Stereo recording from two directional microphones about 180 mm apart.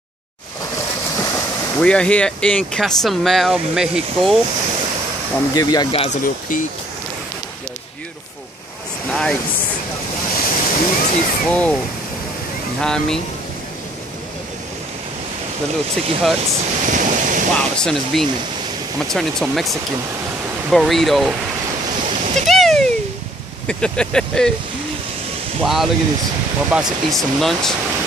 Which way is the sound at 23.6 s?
5° left (ahead or behind).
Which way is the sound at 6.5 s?
45° left (ahead or behind).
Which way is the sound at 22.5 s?
Centre (ahead or behind).